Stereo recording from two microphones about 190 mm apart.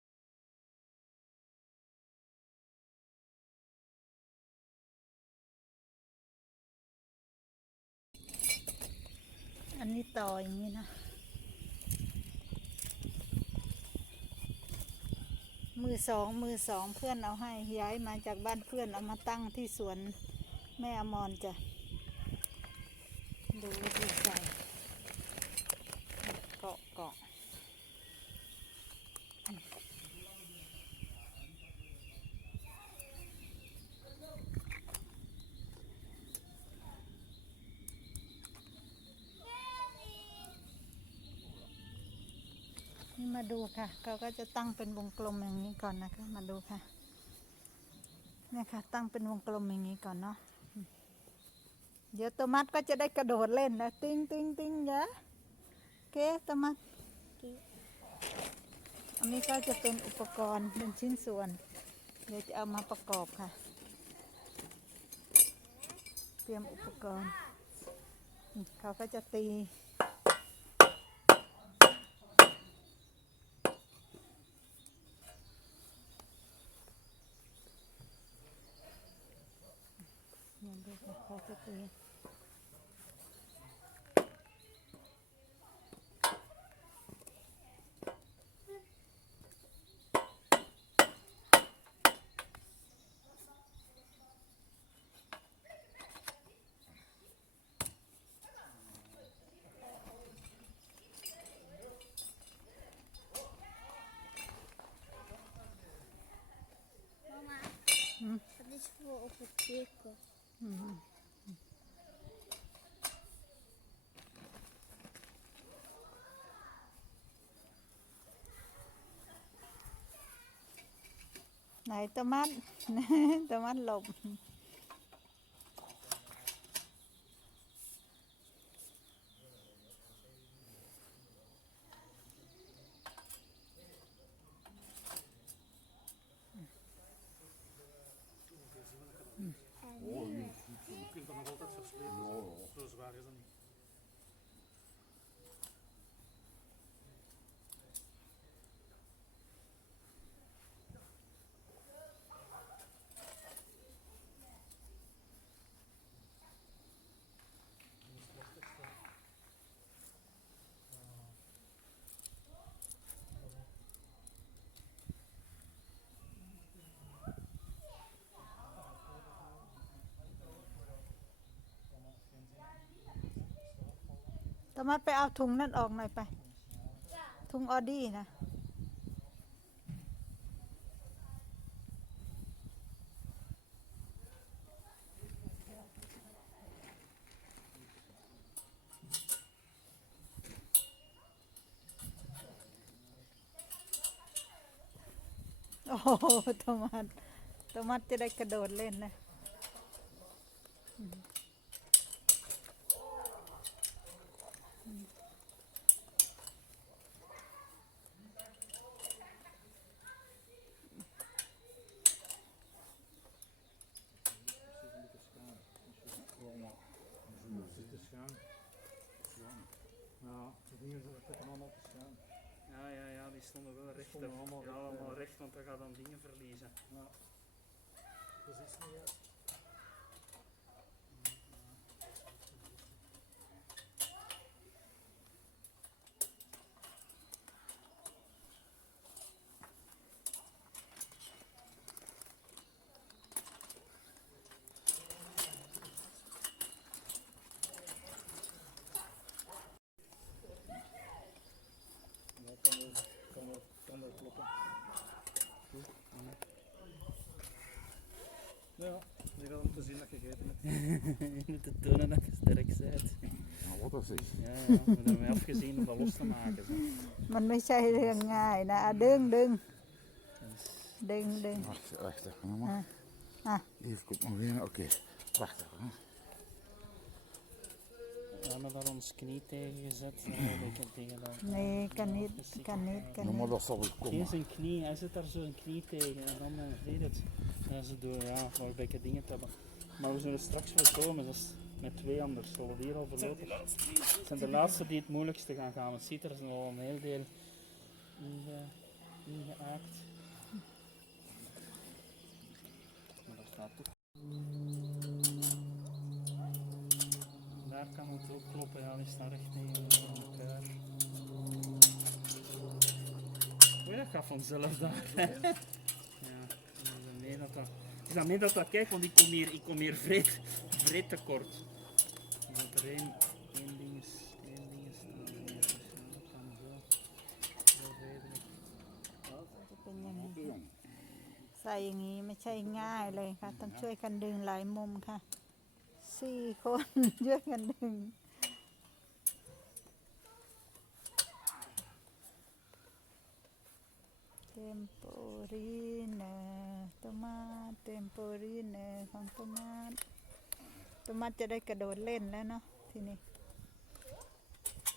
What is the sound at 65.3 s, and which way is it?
Cutlery, 35° left (ahead or behind).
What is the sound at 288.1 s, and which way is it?
Speech, 50° right (ahead or behind).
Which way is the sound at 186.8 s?
50° left (ahead or behind).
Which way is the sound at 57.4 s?
40° right (ahead or behind).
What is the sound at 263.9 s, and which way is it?
Speech, 30° left (ahead or behind).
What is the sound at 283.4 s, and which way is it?
Speech, 15° right (ahead or behind).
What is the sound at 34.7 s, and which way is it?
Mechanisms, 10° right (ahead or behind).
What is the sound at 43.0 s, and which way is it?
Speech, 5° right (ahead or behind).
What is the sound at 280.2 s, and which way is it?
Speech, 35° left (ahead or behind).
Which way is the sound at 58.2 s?
40° left (ahead or behind).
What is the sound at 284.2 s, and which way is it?
Speech, 35° right (ahead or behind).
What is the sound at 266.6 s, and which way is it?
Speech, 15° left (ahead or behind).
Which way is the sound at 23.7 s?
50° right (ahead or behind).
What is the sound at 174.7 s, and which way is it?
A woman's voice, centre (ahead or behind).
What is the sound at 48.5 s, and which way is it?
Speech, 5° right (ahead or behind).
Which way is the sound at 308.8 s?
45° right (ahead or behind).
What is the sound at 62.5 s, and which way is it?
Speech, 5° right (ahead or behind).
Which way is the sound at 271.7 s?
Centre (ahead or behind).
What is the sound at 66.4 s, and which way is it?
Speech, 5° left (ahead or behind).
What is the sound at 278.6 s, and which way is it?
Speech, 25° right (ahead or behind).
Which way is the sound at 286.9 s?
40° right (ahead or behind).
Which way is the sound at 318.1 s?
60° right (ahead or behind).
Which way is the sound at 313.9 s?
60° right (ahead or behind).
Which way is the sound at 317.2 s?
60° right (ahead or behind).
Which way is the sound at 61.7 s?
45° left (ahead or behind).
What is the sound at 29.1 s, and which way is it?
Wild animals, 10° right (ahead or behind).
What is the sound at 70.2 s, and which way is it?
Wood block, 15° right (ahead or behind).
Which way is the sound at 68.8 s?
5° right (ahead or behind).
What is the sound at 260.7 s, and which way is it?
Speech, 50° right (ahead or behind).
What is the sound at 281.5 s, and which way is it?
Speech, 15° left (ahead or behind).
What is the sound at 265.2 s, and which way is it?
Speech, 50° right (ahead or behind).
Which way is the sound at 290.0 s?
35° right (ahead or behind).